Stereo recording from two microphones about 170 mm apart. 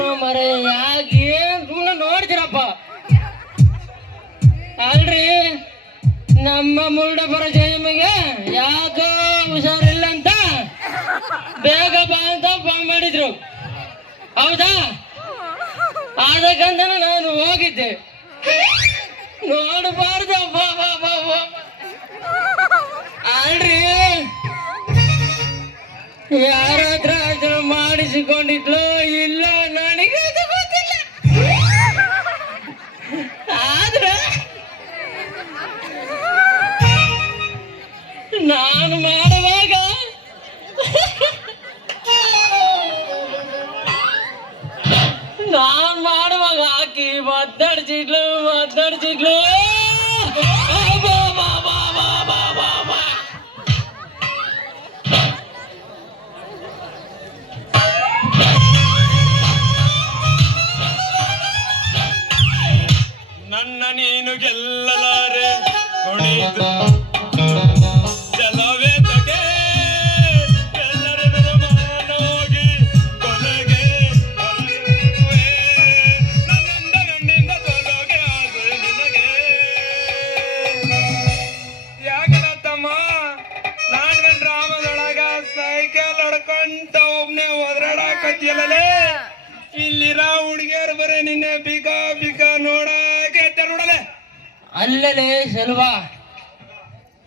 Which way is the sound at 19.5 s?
50° right (ahead or behind).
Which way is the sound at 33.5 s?
60° right (ahead or behind).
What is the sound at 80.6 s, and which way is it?
Music, 65° right (ahead or behind).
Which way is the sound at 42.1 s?
30° right (ahead or behind).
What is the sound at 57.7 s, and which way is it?
Music, 35° right (ahead or behind).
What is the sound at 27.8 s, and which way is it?
Music, 75° right (ahead or behind).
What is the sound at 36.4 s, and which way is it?
Music, 5° right (ahead or behind).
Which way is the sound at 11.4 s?
45° right (ahead or behind).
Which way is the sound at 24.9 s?
75° right (ahead or behind).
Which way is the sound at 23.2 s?
90° right.